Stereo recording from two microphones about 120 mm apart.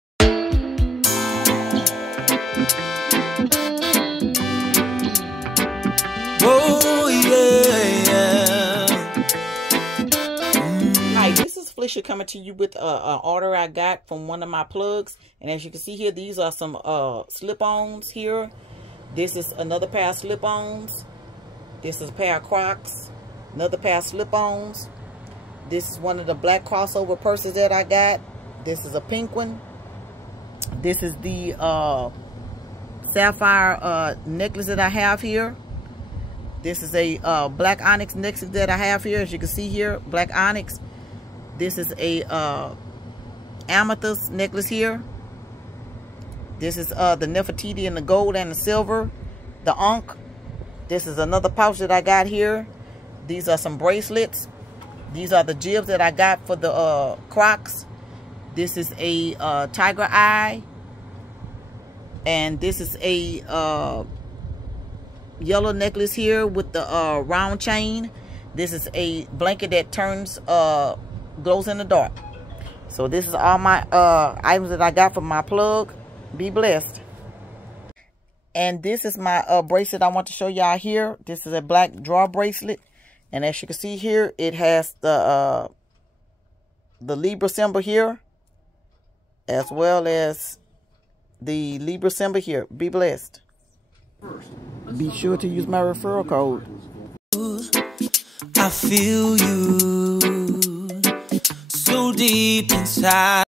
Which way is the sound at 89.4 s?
Centre (ahead or behind).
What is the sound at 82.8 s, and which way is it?
Speech, 10° left (ahead or behind).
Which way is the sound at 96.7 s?
25° left (ahead or behind).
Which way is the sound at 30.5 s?
15° right (ahead or behind).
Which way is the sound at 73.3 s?
10° right (ahead or behind).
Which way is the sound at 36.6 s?
5° right (ahead or behind).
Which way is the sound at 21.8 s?
50° right (ahead or behind).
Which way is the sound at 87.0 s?
Centre (ahead or behind).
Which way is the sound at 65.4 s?
5° left (ahead or behind).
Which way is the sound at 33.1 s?
15° right (ahead or behind).